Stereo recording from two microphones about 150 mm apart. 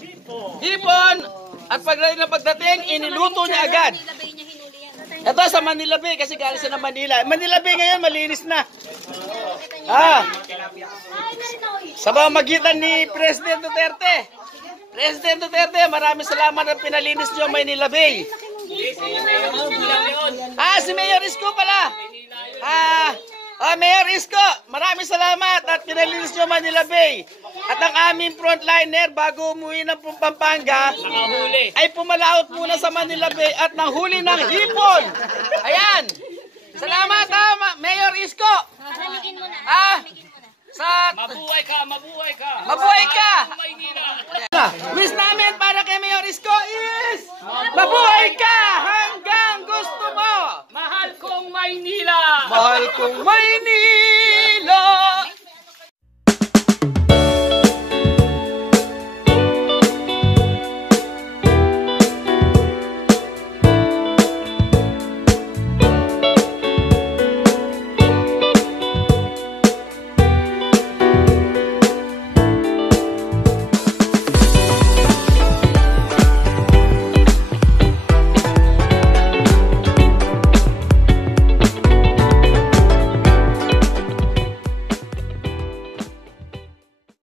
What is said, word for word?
Hipon! At pag na pagdating, iniluto niya agad. Ito sa Manila Bay, kasi galing siya ng Manila. Manila Bay ngayon, malinis na. Ah. Sa pamamagitan ni President Duterte. President Duterte, maraming salamat na pinalinis niyo ang Manila Bay. Ah, si Mayor Isko pala. Ah, ah, Mayor Isko, maraming salamat at pinalinis niyo Manila Bay. At ang aming frontliner bago umuwi ng Pampanga ay pumalaot muna sa Manila Bay at nanghuli ng hipon. Ayan. Salamat ha, Mayor Isko. Ah, sa mabuhay ka, mabuhay ka. Mabuhay ka. Wish namin para kay Mayor Isko is mabuhay ka hanggang gusto mo. Mahal kong Maynila. Mahal kong Maynila.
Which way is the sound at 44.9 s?
15° right (ahead or behind).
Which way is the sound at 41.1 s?
65° left (ahead or behind).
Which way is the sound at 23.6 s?
Centre (ahead or behind).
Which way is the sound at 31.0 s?
55° left (ahead or behind).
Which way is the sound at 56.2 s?
Centre (ahead or behind).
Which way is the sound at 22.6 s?
Centre (ahead or behind).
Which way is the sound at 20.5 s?
5° left (ahead or behind).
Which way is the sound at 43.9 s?
65° left (ahead or behind).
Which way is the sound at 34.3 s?
55° right (ahead or behind).